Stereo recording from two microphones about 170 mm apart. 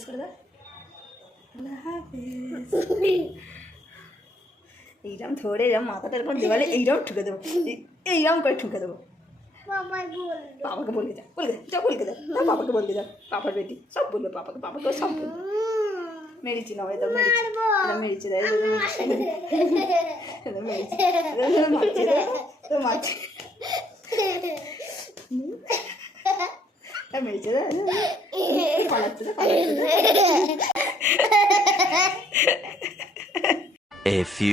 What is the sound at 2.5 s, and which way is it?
Speech, 10° left (ahead or behind).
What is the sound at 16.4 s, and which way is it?
Speech, 15° left (ahead or behind).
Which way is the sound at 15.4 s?
20° right (ahead or behind).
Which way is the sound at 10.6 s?
10° left (ahead or behind).